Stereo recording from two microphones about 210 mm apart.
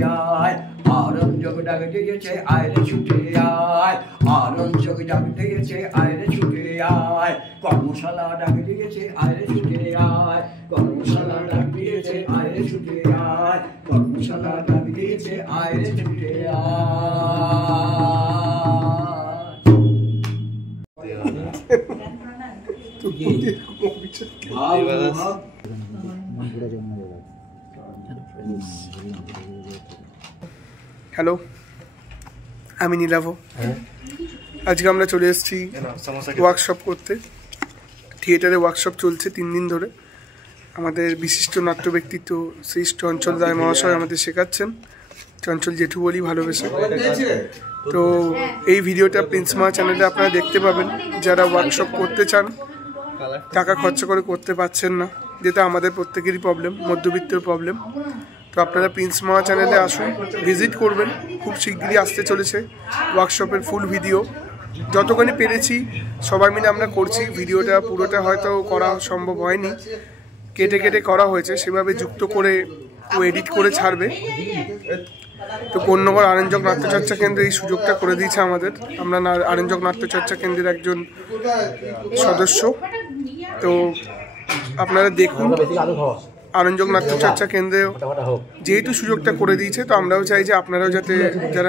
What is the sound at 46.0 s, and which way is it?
Speech, 5° right (ahead or behind).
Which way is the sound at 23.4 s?
40° right (ahead or behind).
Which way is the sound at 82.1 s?
5° right (ahead or behind).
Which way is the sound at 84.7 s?
5° right (ahead or behind).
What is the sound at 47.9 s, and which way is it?
Speech, 5° right (ahead or behind).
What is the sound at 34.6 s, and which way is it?
Speech, 5° right (ahead or behind).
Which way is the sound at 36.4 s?
5° right (ahead or behind).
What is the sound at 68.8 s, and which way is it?
Speech, 5° right (ahead or behind).